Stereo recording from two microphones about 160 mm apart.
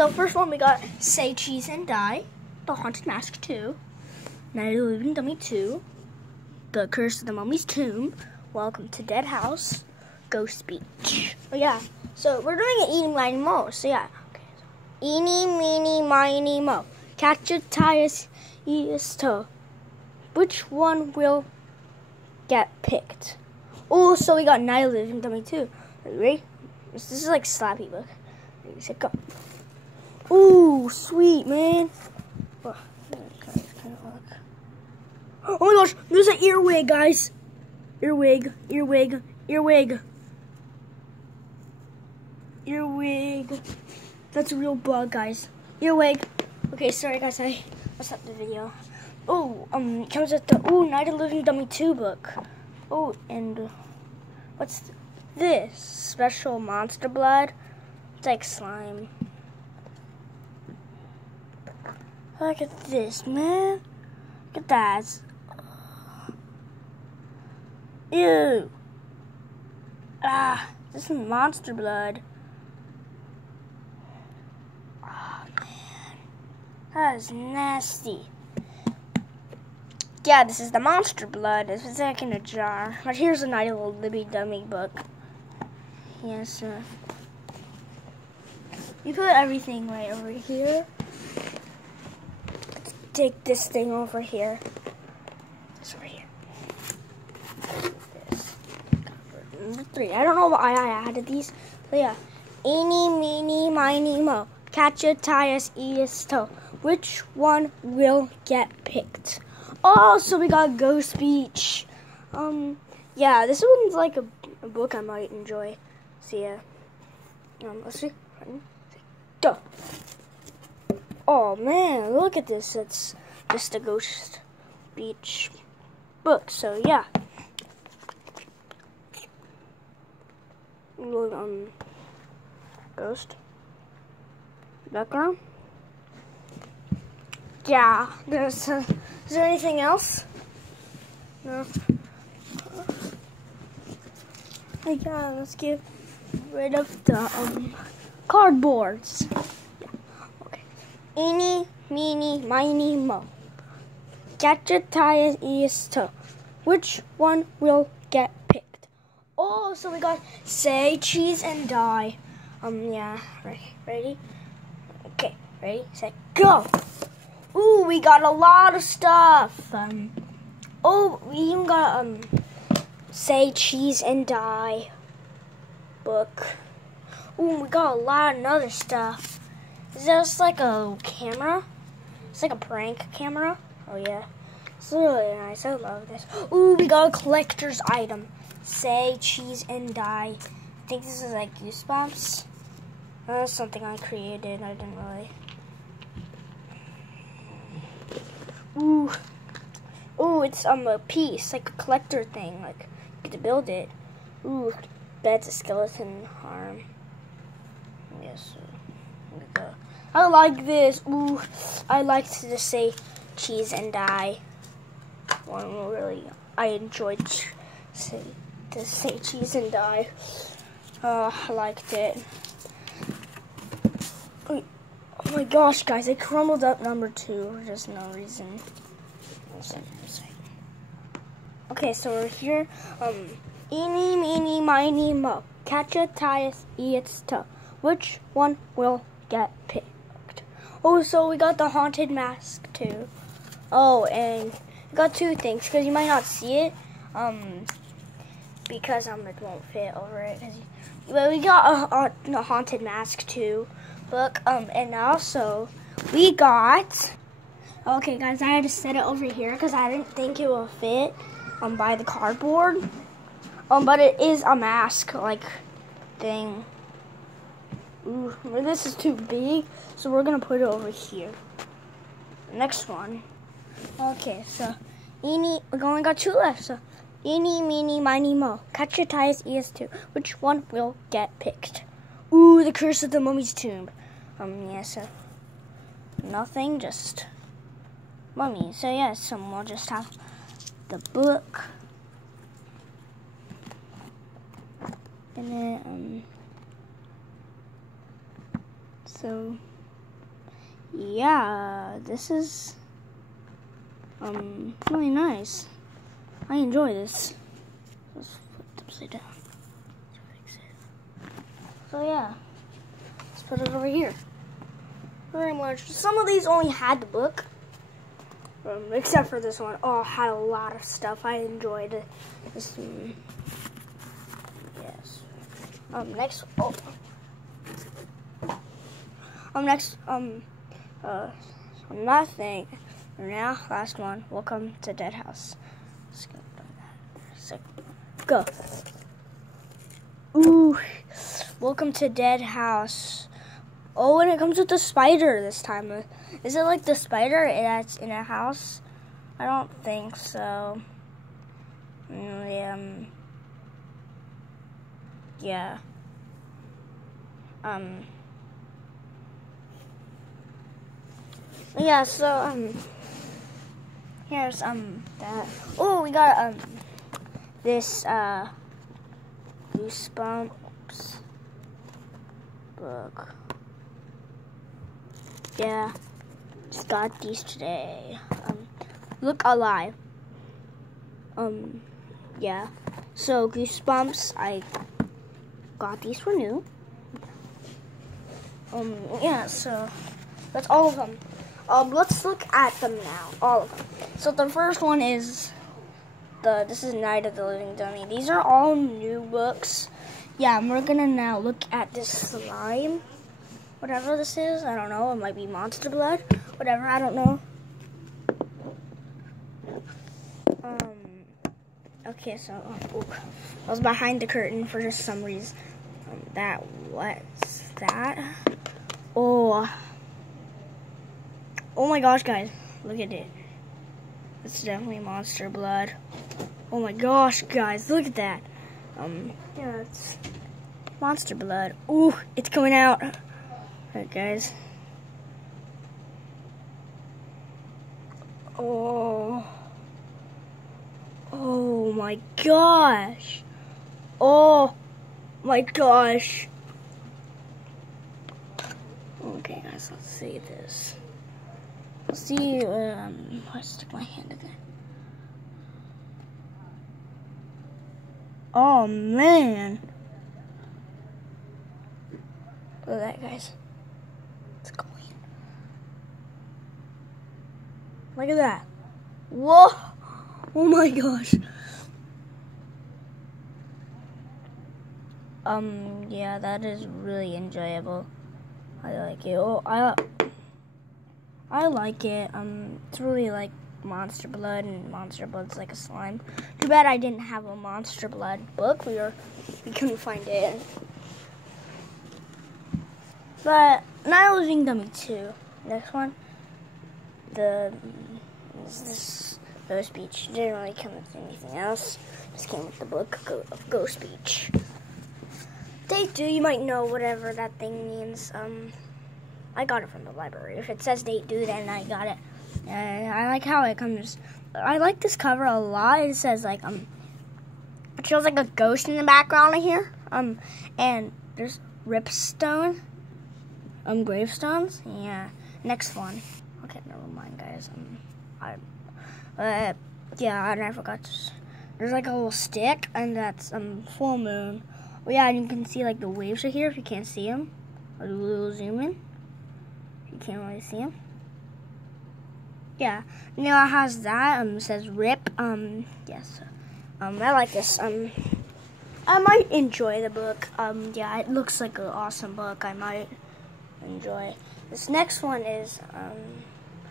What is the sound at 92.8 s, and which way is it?
A woman's voice, 15° right (ahead or behind).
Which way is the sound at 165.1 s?
Centre (ahead or behind).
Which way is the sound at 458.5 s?
10° right (ahead or behind).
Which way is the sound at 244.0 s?
5° left (ahead or behind).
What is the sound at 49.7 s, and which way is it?
Speech, centre (ahead or behind).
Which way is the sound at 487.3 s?
5° right (ahead or behind).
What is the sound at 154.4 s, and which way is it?
A woman's voice, 5° right (ahead or behind).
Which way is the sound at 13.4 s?
Centre (ahead or behind).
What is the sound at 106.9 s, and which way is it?
A woman's voice, 15° right (ahead or behind).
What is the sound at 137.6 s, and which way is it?
A woman's voice, 5° left (ahead or behind).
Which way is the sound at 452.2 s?
20° right (ahead or behind).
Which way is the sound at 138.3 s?
5° left (ahead or behind).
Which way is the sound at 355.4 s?
5° left (ahead or behind).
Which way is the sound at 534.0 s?
40° right (ahead or behind).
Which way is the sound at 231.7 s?
15° left (ahead or behind).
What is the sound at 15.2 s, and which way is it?
A woman's voice, centre (ahead or behind).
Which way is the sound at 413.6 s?
20° right (ahead or behind).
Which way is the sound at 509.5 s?
5° left (ahead or behind).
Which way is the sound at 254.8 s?
15° right (ahead or behind).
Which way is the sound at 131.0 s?
15° right (ahead or behind).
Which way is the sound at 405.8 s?
15° left (ahead or behind).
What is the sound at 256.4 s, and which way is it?
Speech, 10° left (ahead or behind).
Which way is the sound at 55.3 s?
5° right (ahead or behind).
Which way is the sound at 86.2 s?
5° right (ahead or behind).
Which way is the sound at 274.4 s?
10° left (ahead or behind).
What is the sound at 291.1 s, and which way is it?
A woman's voice, 15° right (ahead or behind).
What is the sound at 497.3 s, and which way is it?
Speech, 15° right (ahead or behind).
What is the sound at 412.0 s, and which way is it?
A woman's voice, 10° right (ahead or behind).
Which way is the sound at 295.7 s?
40° right (ahead or behind).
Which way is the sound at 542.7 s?
5° left (ahead or behind).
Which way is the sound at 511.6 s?
10° right (ahead or behind).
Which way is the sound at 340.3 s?
15° right (ahead or behind).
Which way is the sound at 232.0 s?
10° left (ahead or behind).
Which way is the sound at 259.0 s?
45° right (ahead or behind).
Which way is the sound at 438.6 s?
10° right (ahead or behind).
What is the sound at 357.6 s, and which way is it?
Speech, 5° right (ahead or behind).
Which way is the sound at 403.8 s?
5° right (ahead or behind).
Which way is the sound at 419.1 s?
15° right (ahead or behind).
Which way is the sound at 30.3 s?
20° right (ahead or behind).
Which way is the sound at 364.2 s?
10° right (ahead or behind).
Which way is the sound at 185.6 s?
15° right (ahead or behind).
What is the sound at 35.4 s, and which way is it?
A woman's voice, 5° right (ahead or behind).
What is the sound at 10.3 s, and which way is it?
A woman's voice, 5° left (ahead or behind).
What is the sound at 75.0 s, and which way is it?
Whispering, 5° right (ahead or behind).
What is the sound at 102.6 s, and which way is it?
A woman's voice, 10° right (ahead or behind).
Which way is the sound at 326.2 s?
25° left (ahead or behind).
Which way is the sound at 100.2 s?
5° right (ahead or behind).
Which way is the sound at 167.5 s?
10° right (ahead or behind).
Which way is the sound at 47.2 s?
35° left (ahead or behind).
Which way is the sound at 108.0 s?
30° right (ahead or behind).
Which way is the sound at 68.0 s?
10° right (ahead or behind).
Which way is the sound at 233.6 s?
5° left (ahead or behind).